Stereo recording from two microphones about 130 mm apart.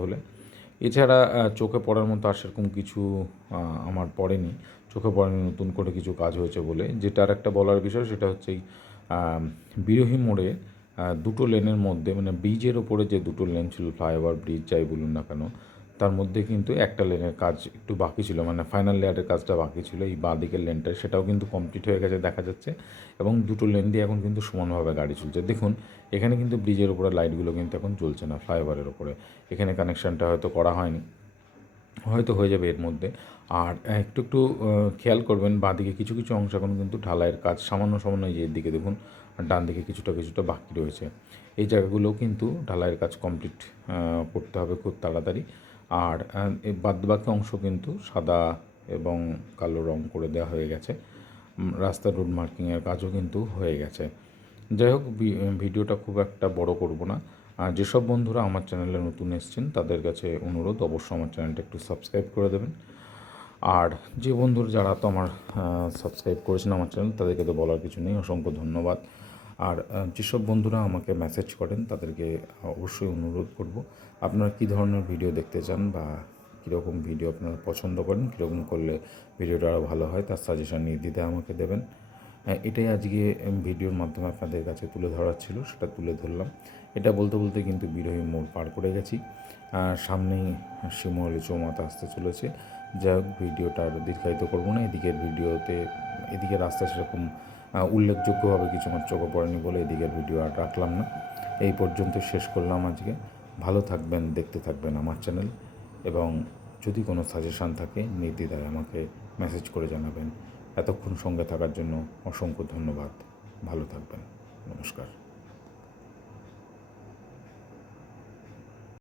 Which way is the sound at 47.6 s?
20° left (ahead or behind).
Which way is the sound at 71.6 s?
30° left (ahead or behind).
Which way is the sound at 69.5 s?
30° left (ahead or behind).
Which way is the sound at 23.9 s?
20° left (ahead or behind).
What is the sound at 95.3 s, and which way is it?
Siren, 25° left (ahead or behind).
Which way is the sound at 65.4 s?
30° left (ahead or behind).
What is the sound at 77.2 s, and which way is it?
Speech, 30° left (ahead or behind).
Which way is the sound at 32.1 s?
20° left (ahead or behind).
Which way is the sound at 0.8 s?
20° left (ahead or behind).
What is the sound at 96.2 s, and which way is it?
Speech, 30° left (ahead or behind).